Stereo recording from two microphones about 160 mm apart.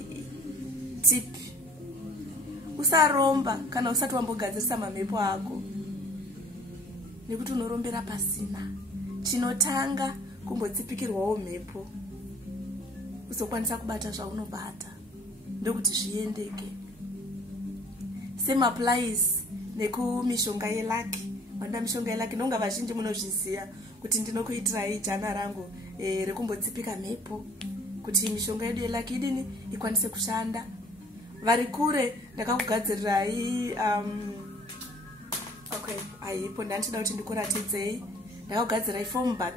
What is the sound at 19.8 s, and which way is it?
Speech, 25° right (ahead or behind).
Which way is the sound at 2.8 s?
25° right (ahead or behind).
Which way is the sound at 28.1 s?
25° right (ahead or behind).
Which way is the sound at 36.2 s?
20° right (ahead or behind).